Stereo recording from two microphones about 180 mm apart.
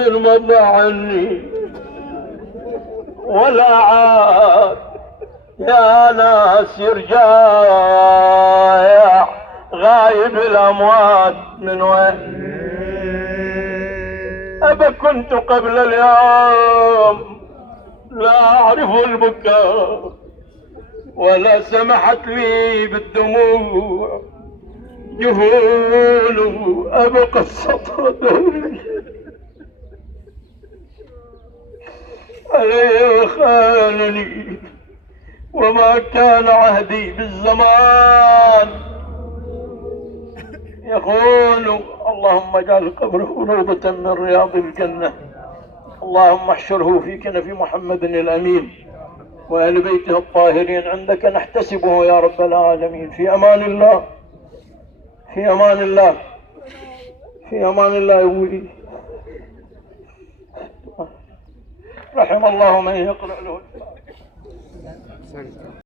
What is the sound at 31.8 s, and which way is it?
A man's voice, 65° left (ahead or behind).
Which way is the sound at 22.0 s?
75° left (ahead or behind).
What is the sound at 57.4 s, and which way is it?
A man's voice, 60° left (ahead or behind).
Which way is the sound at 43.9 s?
70° left (ahead or behind).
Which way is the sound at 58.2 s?
40° left (ahead or behind).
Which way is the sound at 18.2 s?
25° left (ahead or behind).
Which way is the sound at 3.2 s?
35° left (ahead or behind).